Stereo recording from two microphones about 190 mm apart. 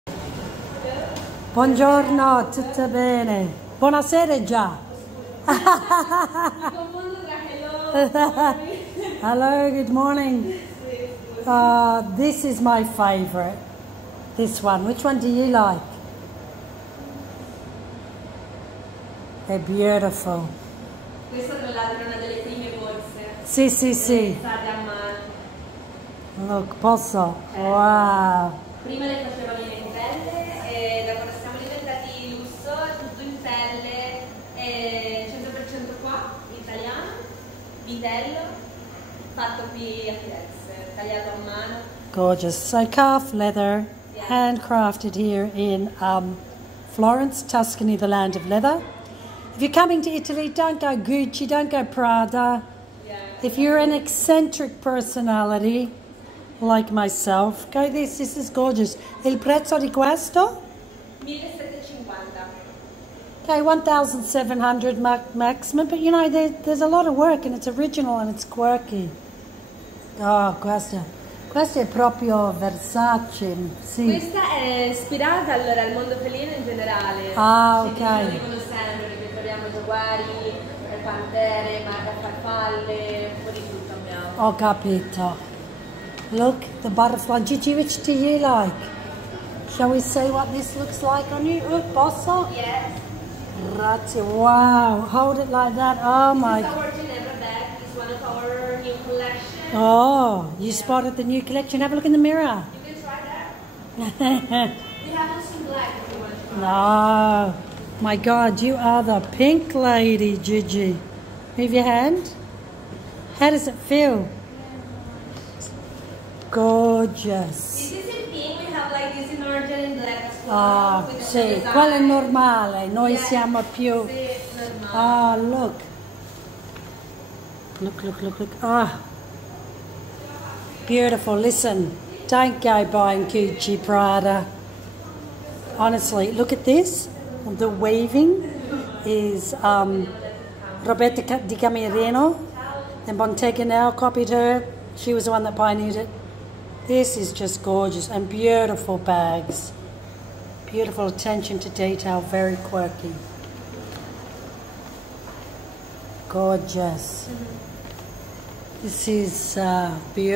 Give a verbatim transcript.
Buongiorno, tutto bene? Buonasera già. Hello, good morning. Uh, this is my favorite. This one. Which one do you like? They're beautiful. Questa tra l'altro è una delle prime borse. Sì, sì, sì. Look, posso? Wow. Prima le facevano in pelle e da quando siamo diventati lusso, tutto in pelle, e cento per cento qua, italiano, vitello, fatto qui a Firenze, tagliato a mano. Gorgeous. So calf leather, yeah. Handcrafted here in um, Florence, Tuscany, the land of leather. If you're coming to Italy, don't go Gucci, don't go Prada. Yeah. If you're an eccentric personality, like myself, go this, this is gorgeous. Il prezzo di questo? millesettecentocinquanta. Okay, one thousand seven hundred maximum, but you know, there, there's a lot of work and it's original and it's quirky. Oh, questo, questo è proprio Versace, sì. Questa è ispirata allora al mondo felino in generale. Ah, ok. Lo dicono sempre, perché troviamo giaguari, pantere, farfalle, un po' di tutto abbiamo. Ho capito. Look, the butterfly. Gigi, which do you like? Shall we see what this looks like on you? Oh, posso? Yes. Grazie. Wow. Hold it like that. Oh my. This is our Ginevra bag. It's one of our new collection. Oh, you yeah. Spotted the new collection. Have a look in the mirror. You can try that. We have also black if you want to try. No. My God, you are the pink lady, Gigi. Move your hand. How does it feel? Gorgeous. This is in pink, we have like this in orange and in black as well. Ah, sì, quello è normale, noi yeah. Siamo più... Sì, normale. Ah, look. Look, look, look, look. Ah. Beautiful. Listen, don't go buying Gucci, Prada. Honestly, look at this. The weaving is um, Roberta Di Camerino. And Bottega now copied her. She was the one that pioneered it. This is just gorgeous and beautiful bags. Beautiful attention to detail, very quirky. Gorgeous. Mm-hmm. This is uh, beautiful.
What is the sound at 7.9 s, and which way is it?
A woman's voice, 10° right (ahead or behind).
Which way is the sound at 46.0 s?
Centre (ahead or behind).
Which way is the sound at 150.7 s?
Centre (ahead or behind).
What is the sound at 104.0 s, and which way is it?
A woman's voice, 5° right (ahead or behind).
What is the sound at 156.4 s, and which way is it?
Speech, 20° right (ahead or behind).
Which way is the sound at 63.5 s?
Centre (ahead or behind).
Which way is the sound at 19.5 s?
15° right (ahead or behind).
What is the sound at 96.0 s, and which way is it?
A woman's voice, 5° right (ahead or behind).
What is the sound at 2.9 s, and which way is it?
A woman's voice, 15° right (ahead or behind).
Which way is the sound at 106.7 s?
5° right (ahead or behind).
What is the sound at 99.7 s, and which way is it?
A woman's voice, centre (ahead or behind).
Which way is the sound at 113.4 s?
5° right (ahead or behind).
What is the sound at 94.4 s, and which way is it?
Speech, 25° right (ahead or behind).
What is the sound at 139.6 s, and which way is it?
A woman's voice, centre (ahead or behind).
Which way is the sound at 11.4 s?
15° right (ahead or behind).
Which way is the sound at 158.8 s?
5° right (ahead or behind).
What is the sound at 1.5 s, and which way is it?
A man's voice, centre (ahead or behind).